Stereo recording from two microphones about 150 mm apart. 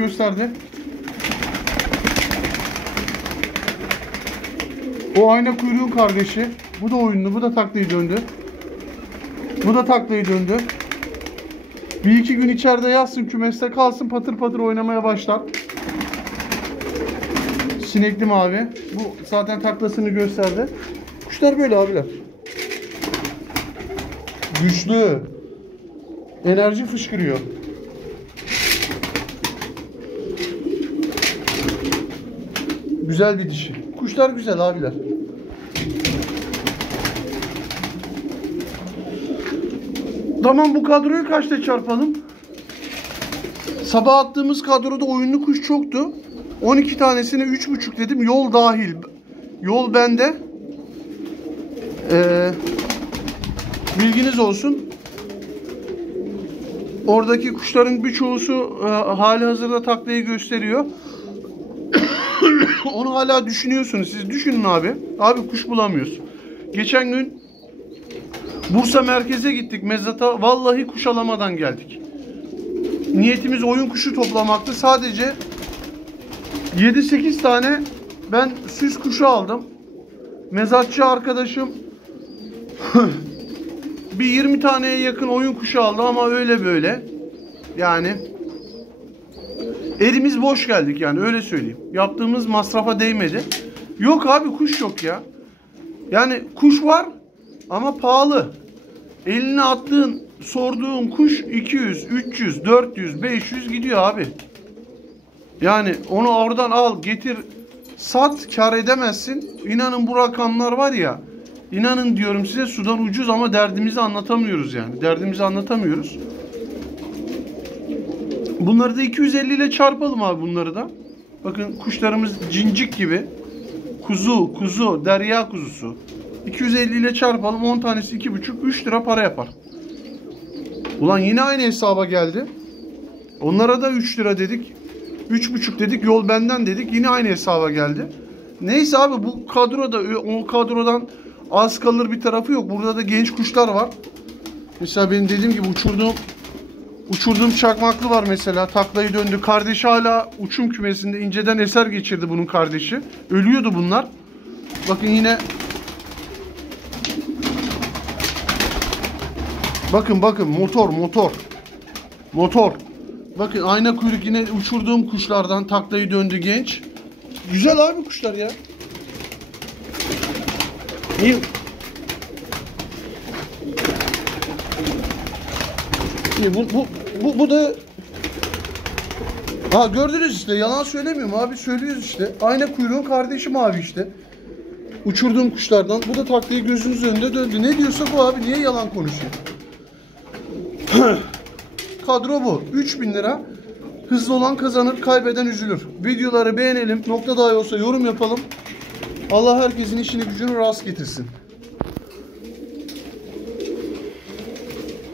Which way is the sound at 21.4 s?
55° left (ahead or behind).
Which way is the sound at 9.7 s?
30° left (ahead or behind).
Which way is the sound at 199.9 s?
30° left (ahead or behind).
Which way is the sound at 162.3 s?
15° left (ahead or behind).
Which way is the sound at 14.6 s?
Centre (ahead or behind).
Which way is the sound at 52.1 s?
20° left (ahead or behind).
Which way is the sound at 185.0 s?
40° left (ahead or behind).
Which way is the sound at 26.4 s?
35° left (ahead or behind).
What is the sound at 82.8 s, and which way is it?
Bird, 25° left (ahead or behind).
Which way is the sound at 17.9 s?
40° left (ahead or behind).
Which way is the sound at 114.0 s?
10° left (ahead or behind).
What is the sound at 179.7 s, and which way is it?
Speech, 35° left (ahead or behind).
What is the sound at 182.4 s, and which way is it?
A man's voice, 25° left (ahead or behind).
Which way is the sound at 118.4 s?
20° left (ahead or behind).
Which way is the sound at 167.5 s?
60° left (ahead or behind).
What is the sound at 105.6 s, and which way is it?
Speech, 5° left (ahead or behind).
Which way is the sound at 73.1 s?
15° left (ahead or behind).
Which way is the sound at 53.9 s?
30° left (ahead or behind).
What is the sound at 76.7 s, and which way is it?
A man's voice, 10° left (ahead or behind).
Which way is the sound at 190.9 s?
45° left (ahead or behind).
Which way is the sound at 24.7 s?
45° left (ahead or behind).